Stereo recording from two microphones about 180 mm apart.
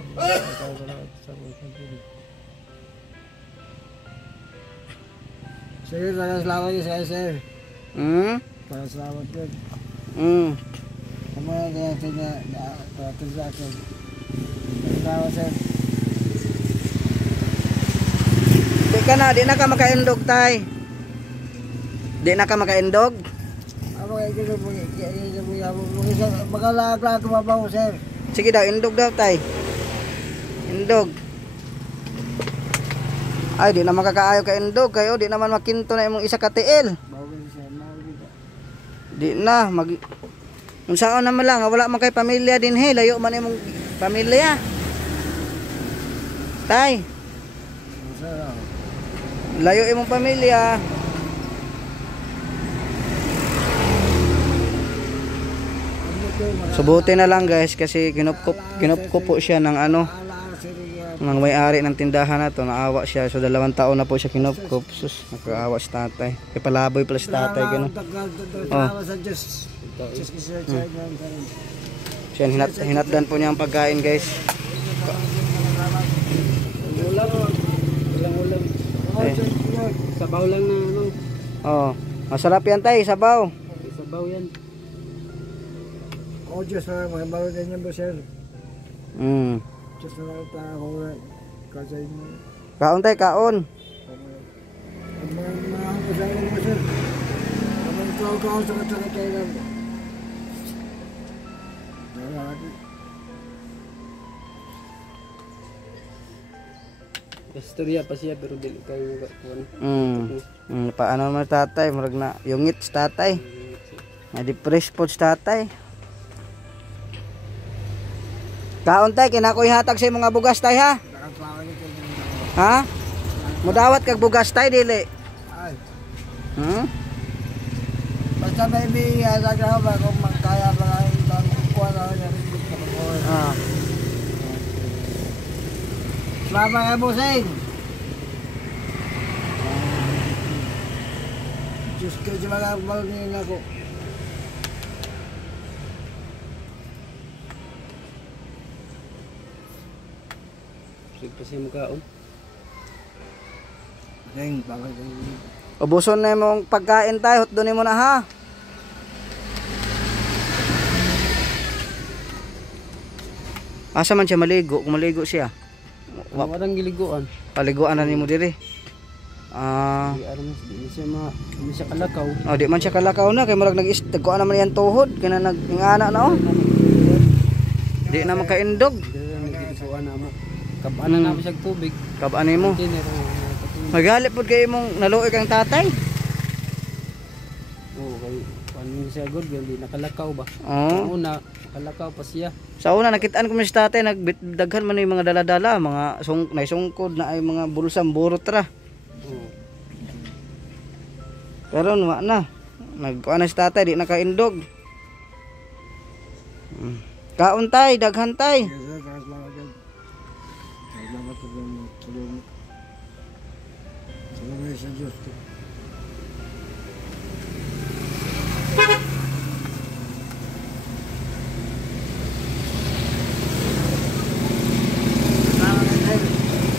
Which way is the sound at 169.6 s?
15° right (ahead or behind).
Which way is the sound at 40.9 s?
15° right (ahead or behind).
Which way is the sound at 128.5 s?
10° right (ahead or behind).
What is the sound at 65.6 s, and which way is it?
A man's voice, 5° right (ahead or behind).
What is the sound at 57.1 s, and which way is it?
A man's voice, 15° right (ahead or behind).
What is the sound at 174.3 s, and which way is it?
Speech, 15° right (ahead or behind).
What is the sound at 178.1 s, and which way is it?
Speech, 20° right (ahead or behind).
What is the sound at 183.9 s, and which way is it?
Speech, 5° right (ahead or behind).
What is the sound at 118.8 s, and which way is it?
Speech, 10° right (ahead or behind).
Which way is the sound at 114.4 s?
10° right (ahead or behind).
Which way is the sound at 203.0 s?
20° right (ahead or behind).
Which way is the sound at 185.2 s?
20° right (ahead or behind).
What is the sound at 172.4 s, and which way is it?
Speech, 20° right (ahead or behind).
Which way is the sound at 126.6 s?
15° right (ahead or behind).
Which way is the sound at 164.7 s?
5° right (ahead or behind).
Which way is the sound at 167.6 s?
20° right (ahead or behind).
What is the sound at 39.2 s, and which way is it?
Speech, 10° right (ahead or behind).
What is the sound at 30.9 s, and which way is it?
Speech, 15° right (ahead or behind).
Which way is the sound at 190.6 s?
15° right (ahead or behind).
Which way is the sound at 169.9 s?
Centre (ahead or behind).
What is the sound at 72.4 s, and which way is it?
Speech, 10° right (ahead or behind).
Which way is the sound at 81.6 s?
Centre (ahead or behind).